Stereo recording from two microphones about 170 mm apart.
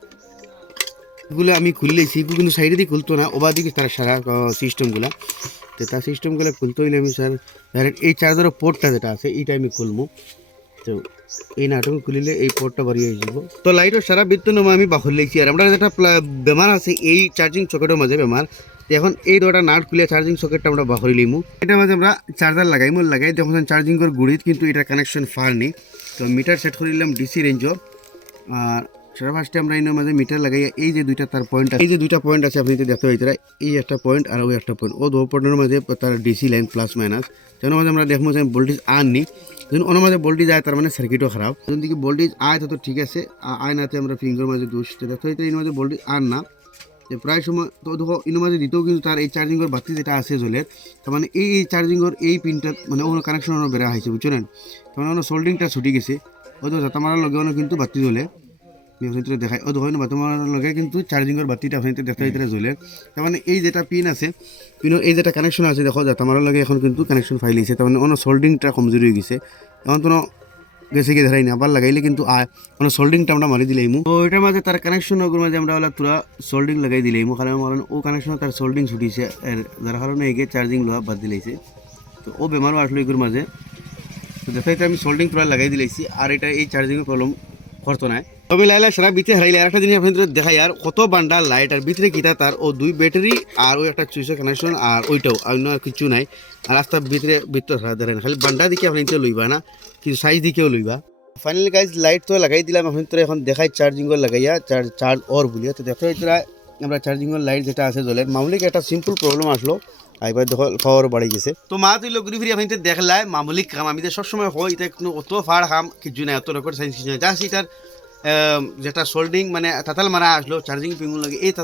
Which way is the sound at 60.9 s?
70° left (ahead or behind).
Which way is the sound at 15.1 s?
35° left (ahead or behind).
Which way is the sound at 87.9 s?
45° left (ahead or behind).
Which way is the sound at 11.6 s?
50° left (ahead or behind).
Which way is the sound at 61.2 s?
45° left (ahead or behind).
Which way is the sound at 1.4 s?
45° left (ahead or behind).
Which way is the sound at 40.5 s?
50° left (ahead or behind).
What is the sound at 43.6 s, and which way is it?
Speech, 55° left (ahead or behind).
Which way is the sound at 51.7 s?
50° left (ahead or behind).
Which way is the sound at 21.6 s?
90° left.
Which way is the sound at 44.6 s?
25° left (ahead or behind).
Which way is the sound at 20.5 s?
40° left (ahead or behind).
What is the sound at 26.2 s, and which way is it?
Speech, 70° left (ahead or behind).